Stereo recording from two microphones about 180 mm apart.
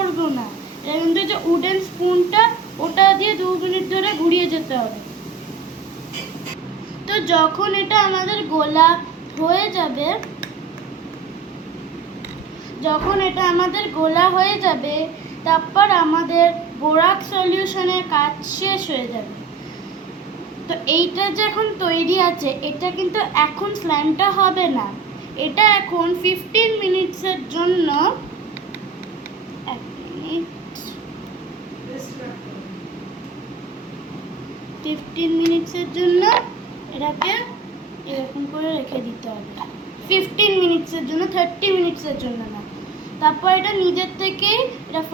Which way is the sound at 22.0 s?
20° left (ahead or behind).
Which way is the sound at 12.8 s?
20° left (ahead or behind).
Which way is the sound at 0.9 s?
20° left (ahead or behind).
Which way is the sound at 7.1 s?
25° left (ahead or behind).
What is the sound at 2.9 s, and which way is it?
A child's voice, 25° left (ahead or behind).